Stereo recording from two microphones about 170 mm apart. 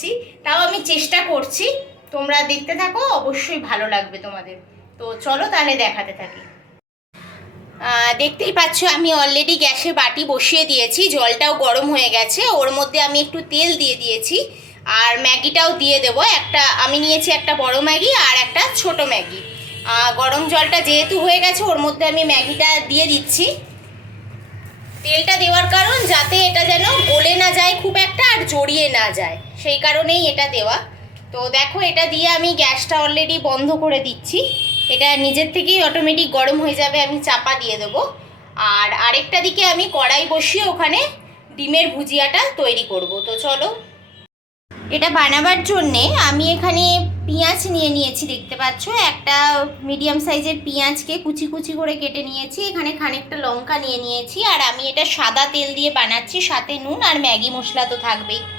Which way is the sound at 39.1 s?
Centre (ahead or behind).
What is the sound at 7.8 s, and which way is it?
A woman's voice, centre (ahead or behind).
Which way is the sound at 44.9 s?
Centre (ahead or behind).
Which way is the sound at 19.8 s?
Centre (ahead or behind).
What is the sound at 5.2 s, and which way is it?
A woman's voice, 5° right (ahead or behind).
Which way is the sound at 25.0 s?
5° left (ahead or behind).